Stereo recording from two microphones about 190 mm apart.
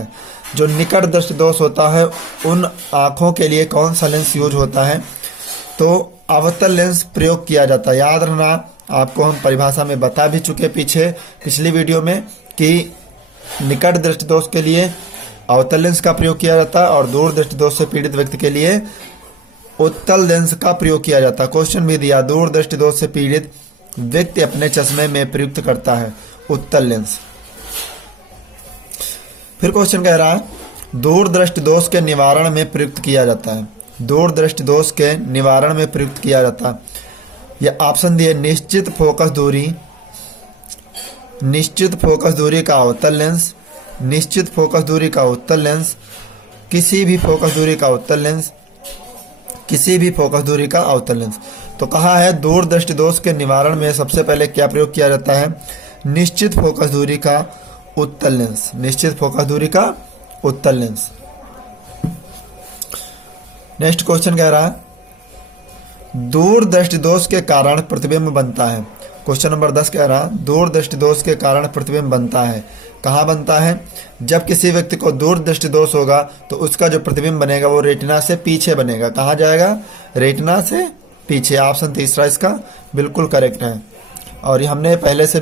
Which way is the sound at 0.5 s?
35° right (ahead or behind).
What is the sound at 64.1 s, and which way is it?
Speech, 35° right (ahead or behind).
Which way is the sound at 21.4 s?
45° right (ahead or behind).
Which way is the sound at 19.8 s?
45° right (ahead or behind).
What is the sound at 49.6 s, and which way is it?
A man's voice, 45° right (ahead or behind).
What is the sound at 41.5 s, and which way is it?
Speech, 45° right (ahead or behind).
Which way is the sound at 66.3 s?
45° right (ahead or behind).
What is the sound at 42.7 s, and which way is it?
Speech, 45° right (ahead or behind).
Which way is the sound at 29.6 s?
45° right (ahead or behind).